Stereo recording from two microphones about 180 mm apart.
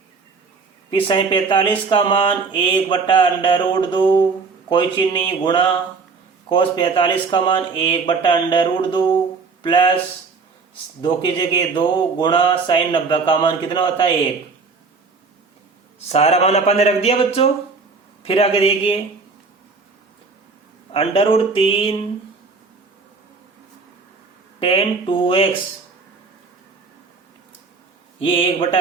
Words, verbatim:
पिसाई पैंतालीस का मान एक बट्टा अंडर रूट दो, कोई चिन्ह नहीं, गुणा कोस पैंतालीस का मान एक बट्टा अंडर रूट दो प्लस दो की जगह दो गुणा साइन नब्बे का मान कितना होता है एक। सारा मान अपन ने रख दिया बच्चों। फिर आगे देखिए अंडर रूट तीन टेन टू एक्स, ये एक बटा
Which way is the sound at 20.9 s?
30° left (ahead or behind).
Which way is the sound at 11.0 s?
25° left (ahead or behind).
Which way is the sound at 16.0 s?
35° left (ahead or behind).